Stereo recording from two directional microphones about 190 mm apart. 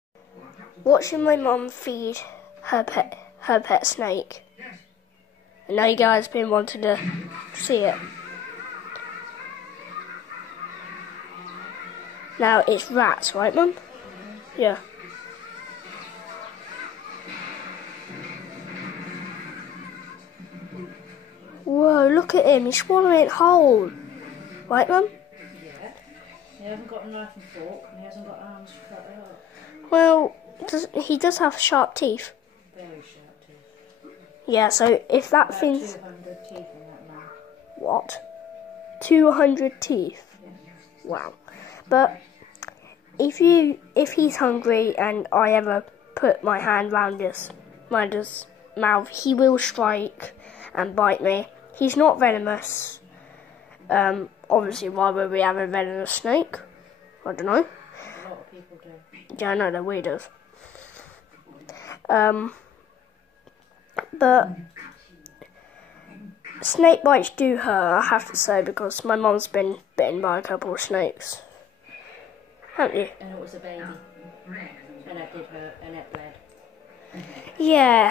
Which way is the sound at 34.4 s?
20° left (ahead or behind).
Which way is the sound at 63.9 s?
5° left (ahead or behind).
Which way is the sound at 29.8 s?
10° left (ahead or behind).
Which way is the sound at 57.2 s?
5° left (ahead or behind).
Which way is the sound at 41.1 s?
15° left (ahead or behind).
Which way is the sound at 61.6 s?
15° left (ahead or behind).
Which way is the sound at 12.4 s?
15° left (ahead or behind).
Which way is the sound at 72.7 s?
10° left (ahead or behind).